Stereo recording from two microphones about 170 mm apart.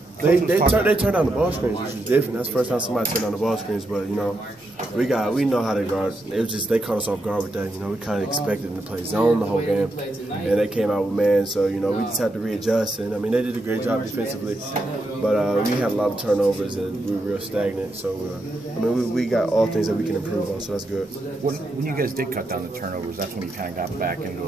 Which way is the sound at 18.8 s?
Centre (ahead or behind).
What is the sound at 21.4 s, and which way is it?
Speech, 55° right (ahead or behind).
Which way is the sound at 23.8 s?
55° right (ahead or behind).